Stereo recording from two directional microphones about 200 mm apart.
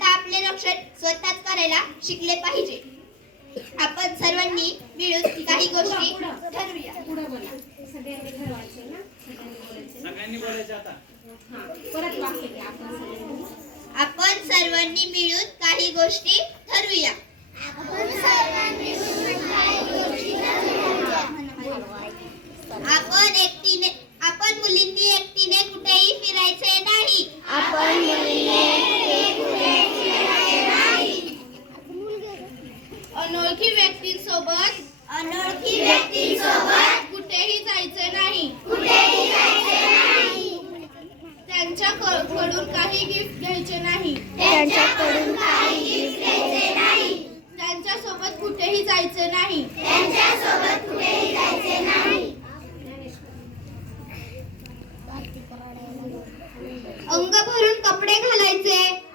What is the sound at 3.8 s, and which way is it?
A child's voice, 45° right (ahead or behind).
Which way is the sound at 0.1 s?
45° right (ahead or behind).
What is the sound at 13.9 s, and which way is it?
A child's voice, 50° right (ahead or behind).